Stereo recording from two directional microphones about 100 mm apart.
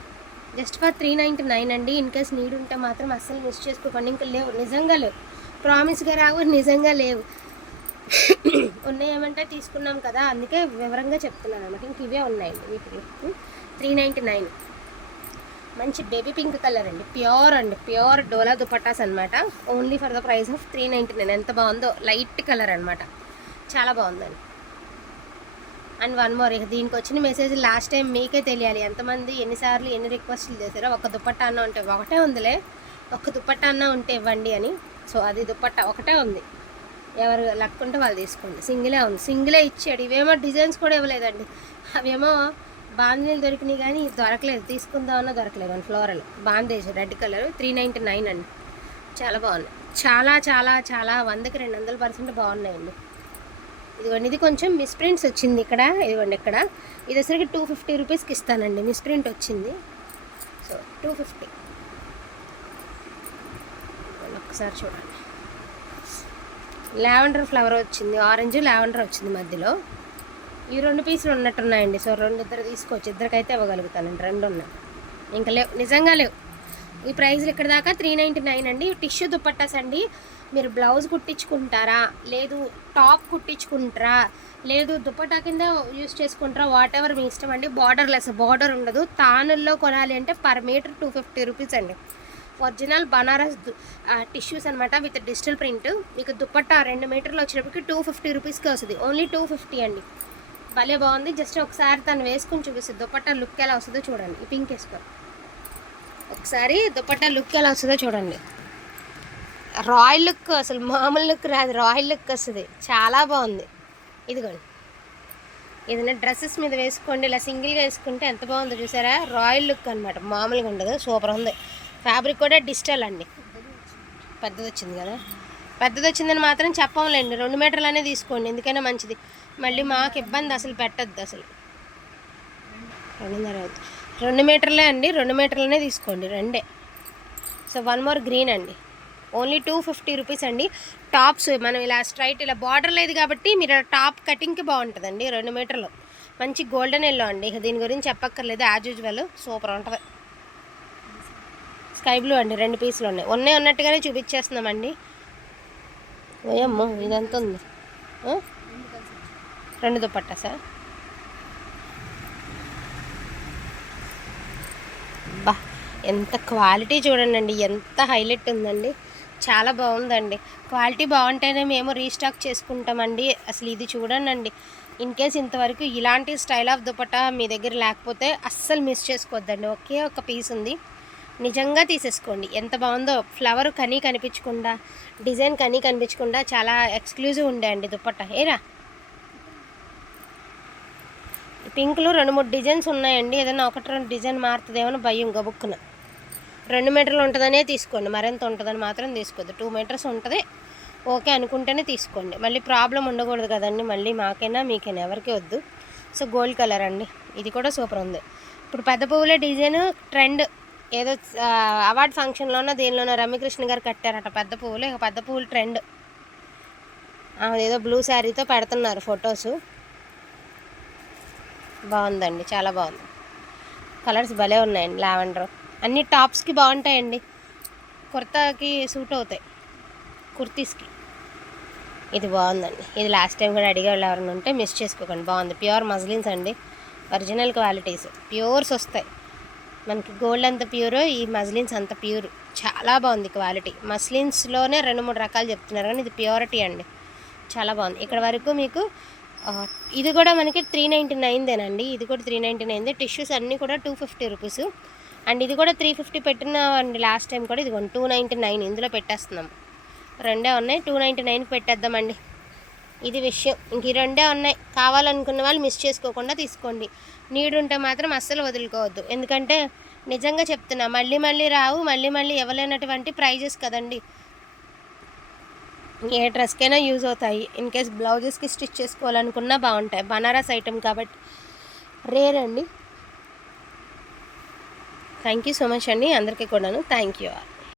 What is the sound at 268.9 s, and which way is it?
Speech, 10° right (ahead or behind).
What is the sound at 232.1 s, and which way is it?
Speech, 20° right (ahead or behind).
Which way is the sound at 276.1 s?
Centre (ahead or behind).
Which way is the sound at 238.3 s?
5° left (ahead or behind).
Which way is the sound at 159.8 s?
15° right (ahead or behind).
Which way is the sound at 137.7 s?
20° right (ahead or behind).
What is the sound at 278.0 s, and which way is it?
Speech, 25° left (ahead or behind).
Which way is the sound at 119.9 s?
10° left (ahead or behind).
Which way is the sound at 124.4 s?
5° right (ahead or behind).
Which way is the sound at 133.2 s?
Centre (ahead or behind).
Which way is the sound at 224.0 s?
25° right (ahead or behind).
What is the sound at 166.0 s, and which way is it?
Speech, 5° right (ahead or behind).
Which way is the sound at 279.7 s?
10° right (ahead or behind).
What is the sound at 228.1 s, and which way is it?
Speech, 10° right (ahead or behind).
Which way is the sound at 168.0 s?
Centre (ahead or behind).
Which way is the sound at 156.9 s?
55° right (ahead or behind).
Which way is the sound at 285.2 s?
Centre (ahead or behind).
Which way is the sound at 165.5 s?
30° right (ahead or behind).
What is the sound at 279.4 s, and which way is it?
Speech, centre (ahead or behind).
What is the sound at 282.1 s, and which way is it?
Speech, 20° right (ahead or behind).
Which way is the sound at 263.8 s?
15° right (ahead or behind).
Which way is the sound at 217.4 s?
25° right (ahead or behind).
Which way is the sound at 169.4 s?
20° left (ahead or behind).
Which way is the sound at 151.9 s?
15° right (ahead or behind).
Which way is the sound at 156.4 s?
65° right (ahead or behind).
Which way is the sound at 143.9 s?
5° right (ahead or behind).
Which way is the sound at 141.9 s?
5° right (ahead or behind).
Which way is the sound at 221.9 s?
Centre (ahead or behind).